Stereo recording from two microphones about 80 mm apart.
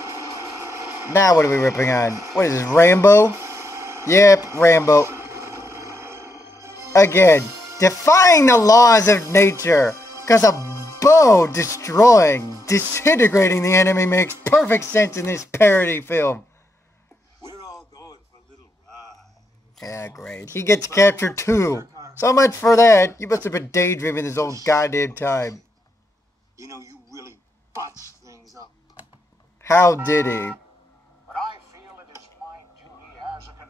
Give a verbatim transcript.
Now what are we ripping on? What is this, Rambo? Yep, Rambo. Again, defying the laws of nature. Because a bow destroying, disintegrating the enemy makes perfect sense in this parody film. We're all going for a little ride. Yeah, great. He gets captured too. So much for that. You must have been daydreaming this whole goddamn time. You know, you really botched things up. How did he? But I feel it is my duty as a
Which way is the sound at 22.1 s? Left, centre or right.
Left.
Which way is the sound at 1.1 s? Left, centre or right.
Left.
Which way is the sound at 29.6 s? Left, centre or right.
Left.